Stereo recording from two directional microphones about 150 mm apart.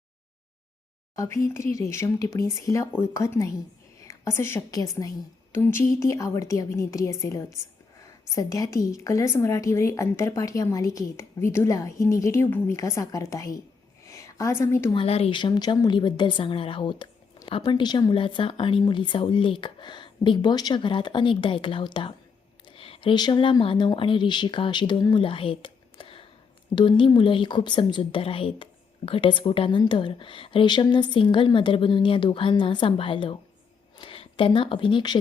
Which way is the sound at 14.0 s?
20° left (ahead or behind).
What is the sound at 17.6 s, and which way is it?
A woman's voice, 30° left (ahead or behind).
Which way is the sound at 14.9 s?
40° left (ahead or behind).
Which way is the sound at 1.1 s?
20° left (ahead or behind).